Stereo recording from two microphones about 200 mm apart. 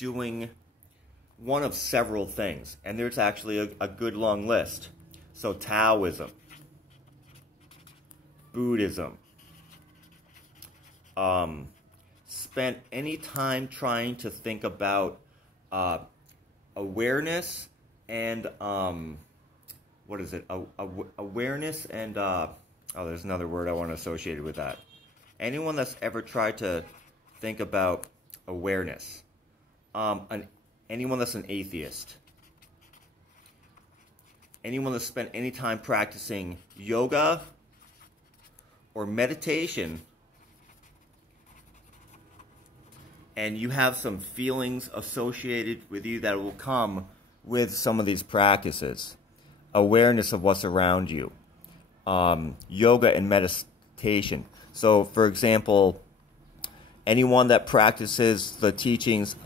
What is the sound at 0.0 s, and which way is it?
Speech, centre (ahead or behind).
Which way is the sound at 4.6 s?
40° right (ahead or behind).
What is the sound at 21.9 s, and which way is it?
Speech, 5° right (ahead or behind).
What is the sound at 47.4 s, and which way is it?
Speech, 15° left (ahead or behind).